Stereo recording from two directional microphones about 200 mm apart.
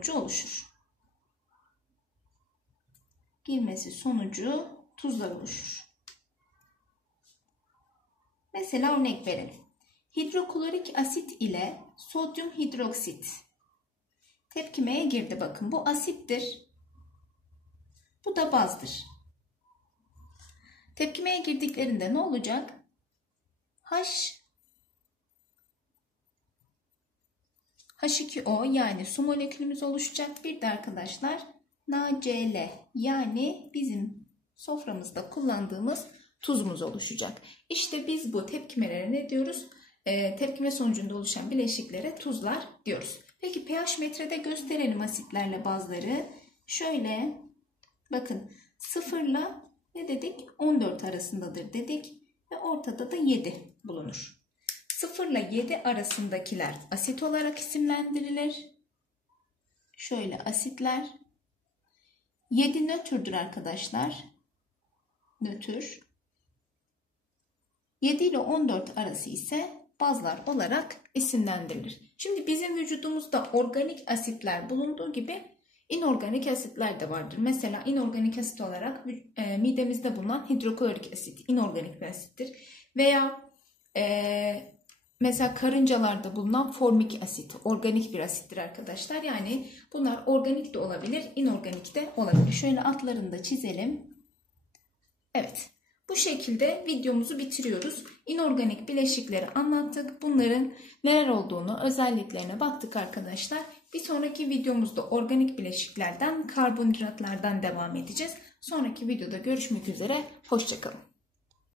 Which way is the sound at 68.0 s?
45° left (ahead or behind).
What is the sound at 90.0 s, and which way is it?
A woman's voice, 45° left (ahead or behind).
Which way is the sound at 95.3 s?
50° left (ahead or behind).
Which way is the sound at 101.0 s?
30° left (ahead or behind).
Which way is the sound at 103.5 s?
45° left (ahead or behind).